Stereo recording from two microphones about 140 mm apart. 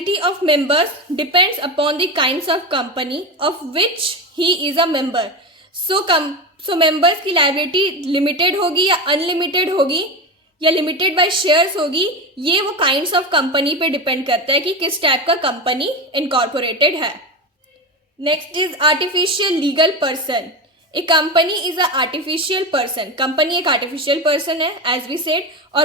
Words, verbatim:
of members depends upon the kinds of company of which he is a member. So com so members की liability limited होगी या unlimited होगी या limited by shares होगी, ये वो kinds of company पे depend करता है कि किस type का company incorporated है. Next is artificial legal person. A company is a artificial person. Company एक artificial person है, as we said, और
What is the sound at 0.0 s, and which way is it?
A woman's voice, 40° right (ahead or behind).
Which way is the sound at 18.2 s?
35° right (ahead or behind).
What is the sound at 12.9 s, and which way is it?
A woman's voice, 35° right (ahead or behind).